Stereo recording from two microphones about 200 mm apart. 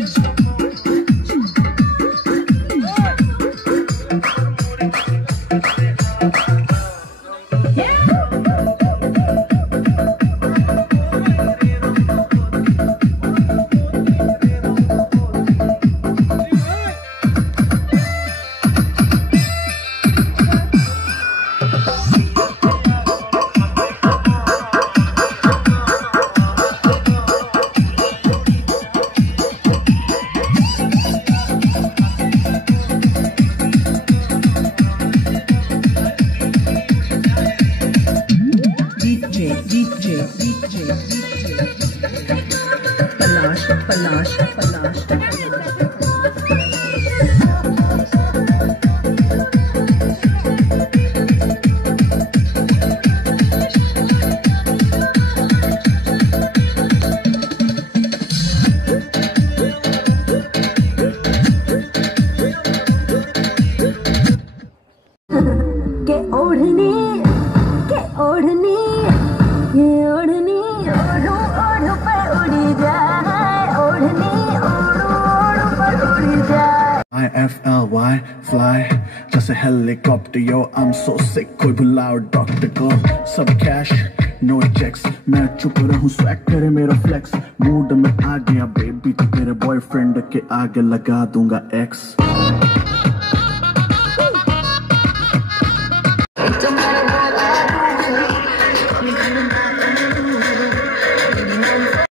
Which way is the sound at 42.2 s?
60° left (ahead or behind).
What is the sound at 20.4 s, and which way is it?
Music, 40° right (ahead or behind).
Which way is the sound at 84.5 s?
35° left (ahead or behind).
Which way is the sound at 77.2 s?
45° left (ahead or behind).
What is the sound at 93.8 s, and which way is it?
Music, 40° right (ahead or behind).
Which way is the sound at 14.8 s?
60° left (ahead or behind).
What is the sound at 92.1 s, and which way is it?
Music, 35° right (ahead or behind).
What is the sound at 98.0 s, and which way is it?
Music, 25° left (ahead or behind).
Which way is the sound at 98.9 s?
70° left (ahead or behind).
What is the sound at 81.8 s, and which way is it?
Music, 50° left (ahead or behind).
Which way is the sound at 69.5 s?
20° right (ahead or behind).